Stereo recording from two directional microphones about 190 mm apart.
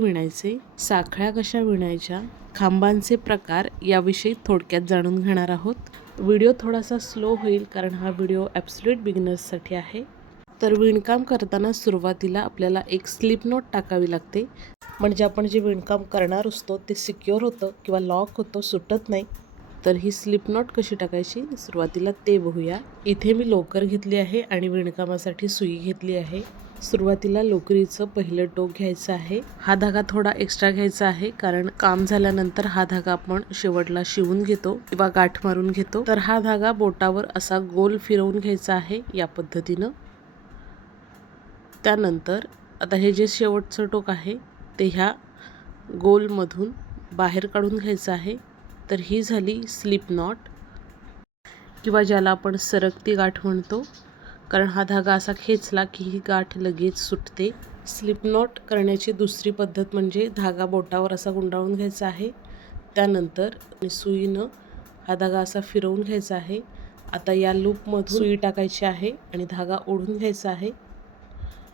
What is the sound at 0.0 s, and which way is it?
Speech, 55° right (ahead or behind).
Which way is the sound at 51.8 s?
25° right (ahead or behind).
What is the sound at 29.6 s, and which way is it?
A woman's voice, 25° right (ahead or behind).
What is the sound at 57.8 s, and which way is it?
Speech, 50° right (ahead or behind).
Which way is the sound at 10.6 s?
45° right (ahead or behind).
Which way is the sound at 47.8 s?
25° right (ahead or behind).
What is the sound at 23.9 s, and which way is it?
Speech, 50° right (ahead or behind).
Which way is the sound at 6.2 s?
20° right (ahead or behind).